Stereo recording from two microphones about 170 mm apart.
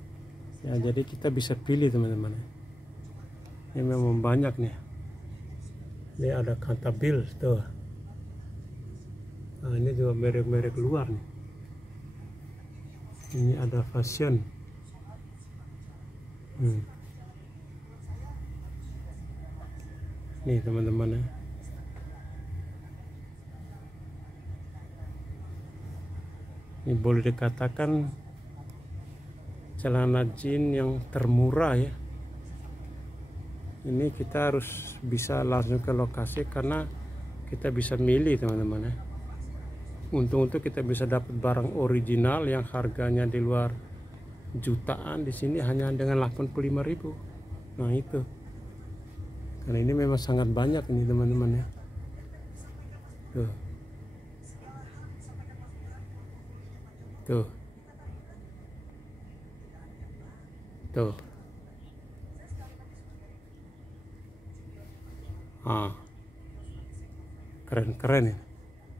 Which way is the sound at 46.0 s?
Centre (ahead or behind).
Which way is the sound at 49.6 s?
20° left (ahead or behind).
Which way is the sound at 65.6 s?
10° left (ahead or behind).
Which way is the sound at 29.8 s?
10° left (ahead or behind).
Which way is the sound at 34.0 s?
15° left (ahead or behind).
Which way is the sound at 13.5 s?
15° left (ahead or behind).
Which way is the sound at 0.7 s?
25° left (ahead or behind).